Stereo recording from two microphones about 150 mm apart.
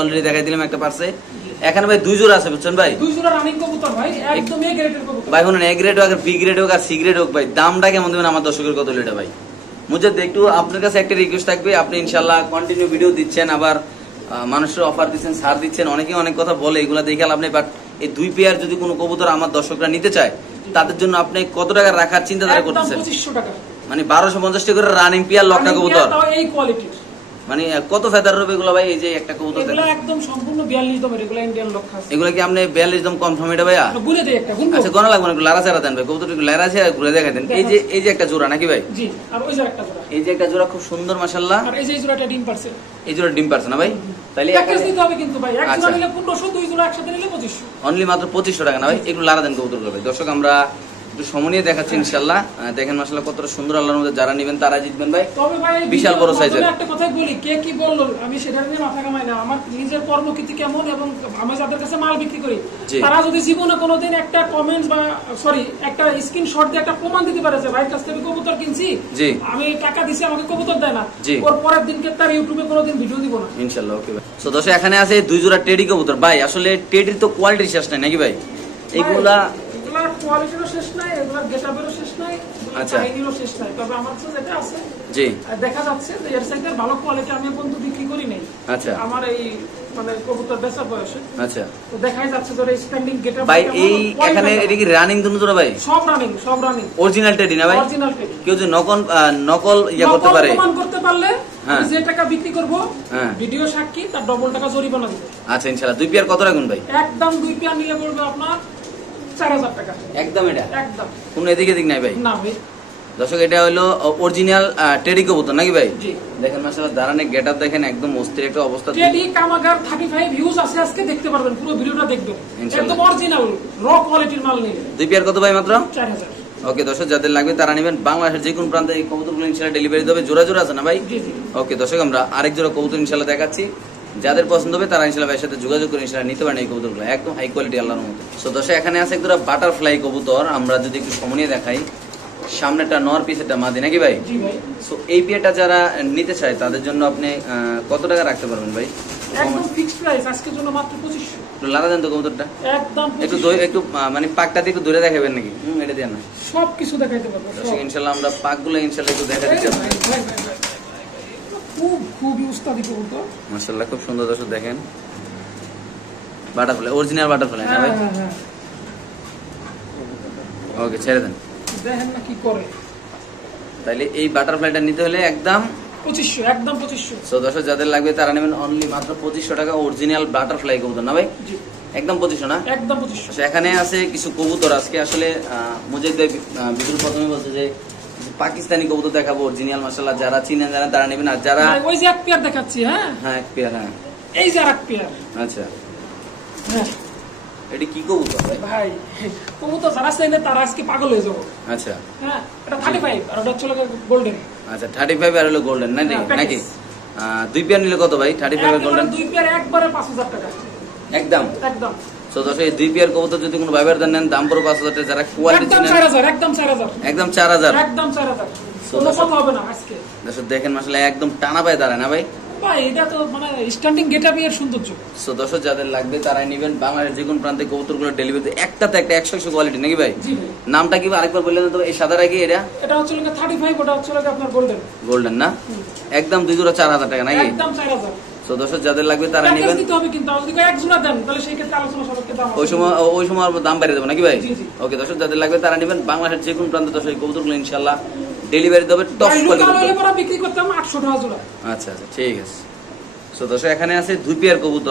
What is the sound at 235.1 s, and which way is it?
A man's voice, 5° right (ahead or behind).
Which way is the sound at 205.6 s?
5° right (ahead or behind).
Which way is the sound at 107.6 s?
35° left (ahead or behind).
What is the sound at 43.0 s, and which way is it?
A man's voice, centre (ahead or behind).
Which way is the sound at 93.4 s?
Centre (ahead or behind).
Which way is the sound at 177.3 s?
Centre (ahead or behind).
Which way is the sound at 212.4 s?
5° right (ahead or behind).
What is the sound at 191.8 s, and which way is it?
A woman's voice, 45° left (ahead or behind).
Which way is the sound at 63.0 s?
45° left (ahead or behind).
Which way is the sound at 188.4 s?
15° right (ahead or behind).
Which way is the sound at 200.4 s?
55° left (ahead or behind).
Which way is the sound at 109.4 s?
10° left (ahead or behind).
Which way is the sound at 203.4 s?
50° left (ahead or behind).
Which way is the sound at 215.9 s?
85° left.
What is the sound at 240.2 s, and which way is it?
A man's voice, 40° left (ahead or behind).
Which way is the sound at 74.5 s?
5° left (ahead or behind).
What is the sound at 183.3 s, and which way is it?
Speech, centre (ahead or behind).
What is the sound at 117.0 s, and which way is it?
A man's voice, 5° right (ahead or behind).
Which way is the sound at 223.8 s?
70° left (ahead or behind).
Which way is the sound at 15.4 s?
15° right (ahead or behind).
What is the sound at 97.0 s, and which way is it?
Speech, centre (ahead or behind).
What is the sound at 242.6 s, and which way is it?
A man's voice, 5° right (ahead or behind).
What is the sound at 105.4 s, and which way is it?
Speech, centre (ahead or behind).